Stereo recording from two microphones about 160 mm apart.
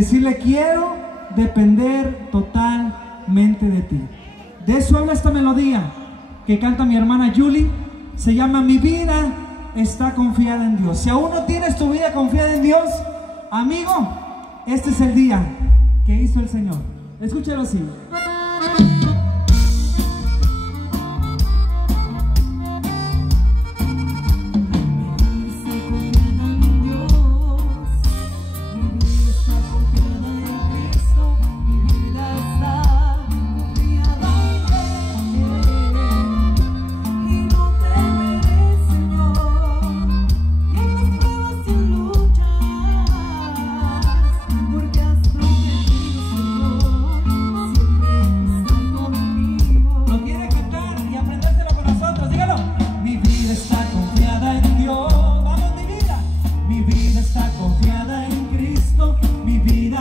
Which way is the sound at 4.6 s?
35° left (ahead or behind).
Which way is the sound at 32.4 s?
30° left (ahead or behind).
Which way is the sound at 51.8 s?
40° left (ahead or behind).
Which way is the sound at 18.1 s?
35° left (ahead or behind).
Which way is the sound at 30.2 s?
35° left (ahead or behind).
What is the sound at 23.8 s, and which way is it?
Music, 40° left (ahead or behind).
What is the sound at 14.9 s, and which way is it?
A man's voice, 35° left (ahead or behind).